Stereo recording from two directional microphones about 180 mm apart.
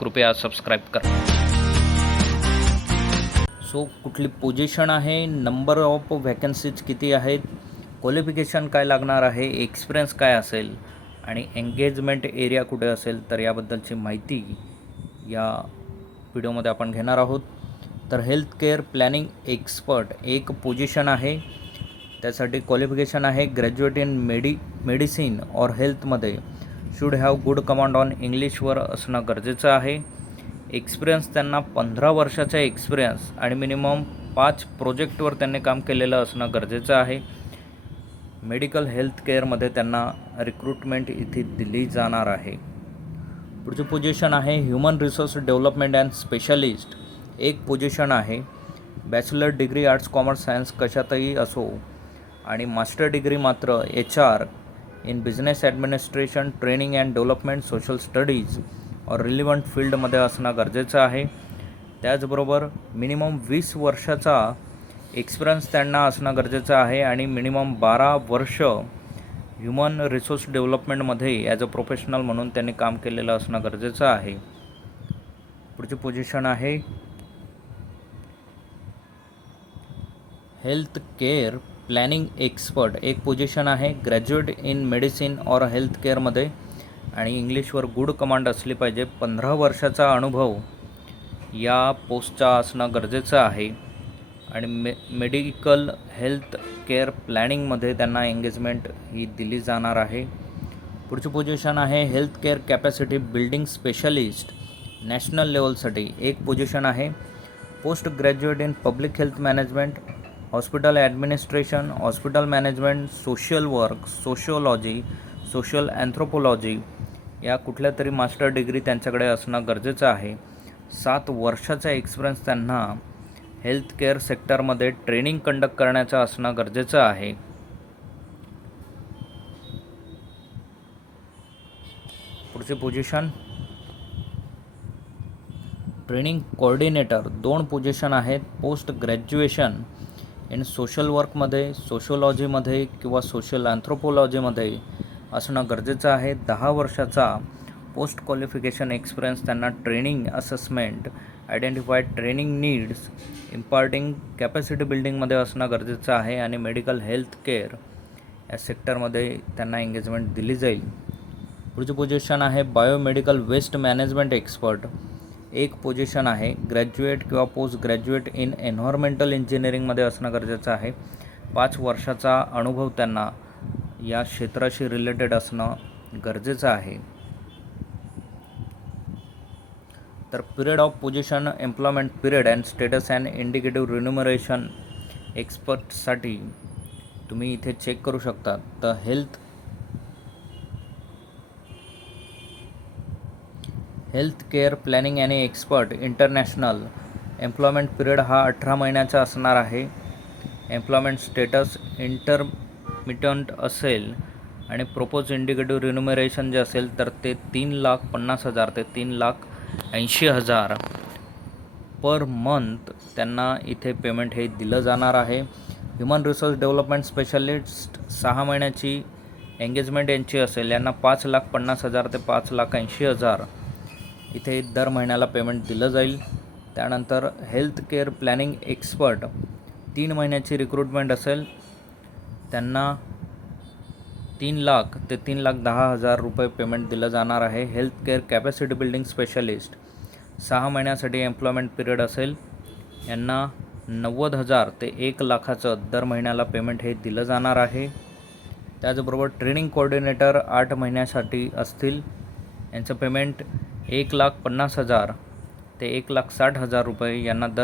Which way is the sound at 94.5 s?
5° left (ahead or behind).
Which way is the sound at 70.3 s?
10° left (ahead or behind).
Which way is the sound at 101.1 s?
25° left (ahead or behind).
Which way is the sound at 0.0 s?
5° left (ahead or behind).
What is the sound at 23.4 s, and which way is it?
Speech, 20° left (ahead or behind).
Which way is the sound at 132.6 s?
15° left (ahead or behind).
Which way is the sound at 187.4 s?
15° left (ahead or behind).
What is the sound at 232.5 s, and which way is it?
Speech, 10° left (ahead or behind).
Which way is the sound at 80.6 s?
25° left (ahead or behind).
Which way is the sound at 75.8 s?
15° left (ahead or behind).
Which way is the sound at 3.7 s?
30° left (ahead or behind).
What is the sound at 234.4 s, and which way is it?
Speech, 5° left (ahead or behind).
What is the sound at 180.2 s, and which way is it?
A man's voice, 20° left (ahead or behind).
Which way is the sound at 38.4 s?
10° left (ahead or behind).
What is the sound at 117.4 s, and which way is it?
Speech, 10° left (ahead or behind).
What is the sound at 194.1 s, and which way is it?
Speech, 20° left (ahead or behind).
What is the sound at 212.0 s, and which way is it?
Speech, 10° left (ahead or behind).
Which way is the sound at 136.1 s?
30° left (ahead or behind).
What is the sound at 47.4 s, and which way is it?
Speech, 20° left (ahead or behind).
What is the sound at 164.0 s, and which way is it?
A man's voice, 25° left (ahead or behind).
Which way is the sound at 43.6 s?
25° left (ahead or behind).